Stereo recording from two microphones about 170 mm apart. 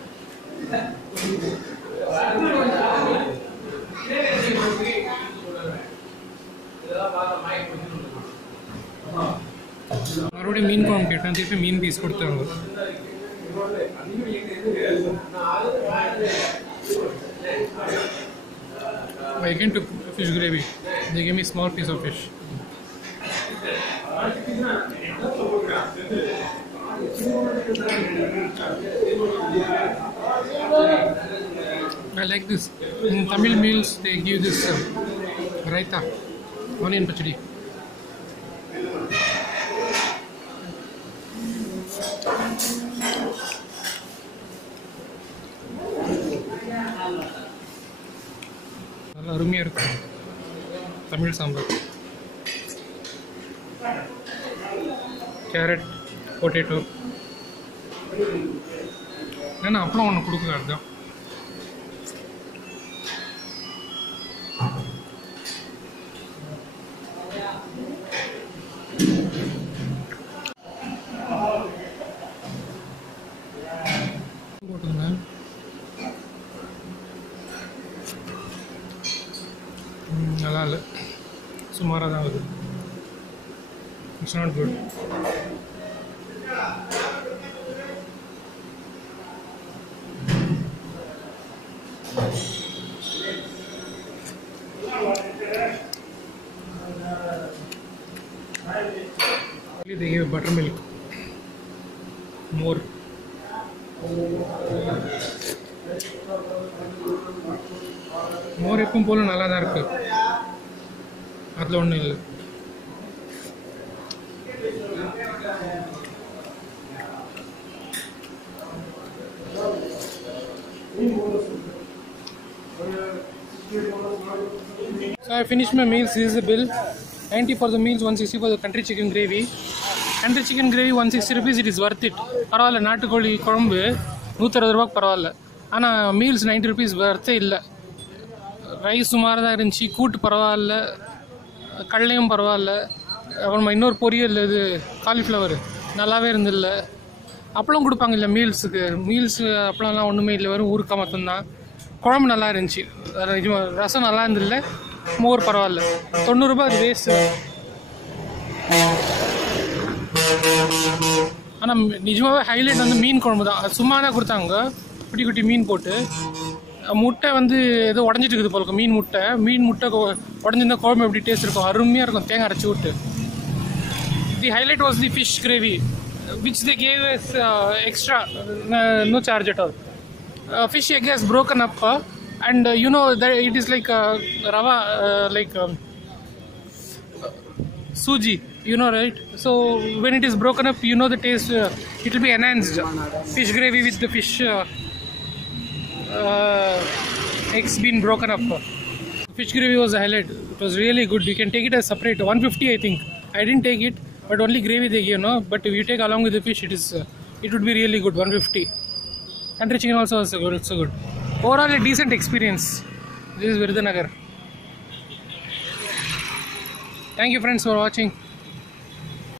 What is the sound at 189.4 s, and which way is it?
Speech, 40° left (ahead or behind).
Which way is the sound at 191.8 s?
Centre (ahead or behind).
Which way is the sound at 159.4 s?
Centre (ahead or behind).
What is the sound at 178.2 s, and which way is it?
Speech, centre (ahead or behind).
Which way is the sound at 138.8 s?
30° left (ahead or behind).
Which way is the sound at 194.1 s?
15° left (ahead or behind).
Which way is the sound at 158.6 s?
35° left (ahead or behind).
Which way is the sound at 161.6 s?
15° left (ahead or behind).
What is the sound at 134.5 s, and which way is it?
A man's voice, 15° left (ahead or behind).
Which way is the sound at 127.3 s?
5° left (ahead or behind).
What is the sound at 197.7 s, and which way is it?
Speech, centre (ahead or behind).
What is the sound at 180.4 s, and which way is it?
Speech, 15° left (ahead or behind).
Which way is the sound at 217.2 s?
Centre (ahead or behind).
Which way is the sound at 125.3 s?
10° left (ahead or behind).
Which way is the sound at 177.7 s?
20° left (ahead or behind).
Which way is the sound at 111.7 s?
5° left (ahead or behind).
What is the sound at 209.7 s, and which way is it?
Speech, 10° left (ahead or behind).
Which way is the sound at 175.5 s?
20° left (ahead or behind).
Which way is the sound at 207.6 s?
10° left (ahead or behind).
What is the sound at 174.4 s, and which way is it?
Speech, 15° left (ahead or behind).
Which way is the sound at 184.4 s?
35° left (ahead or behind).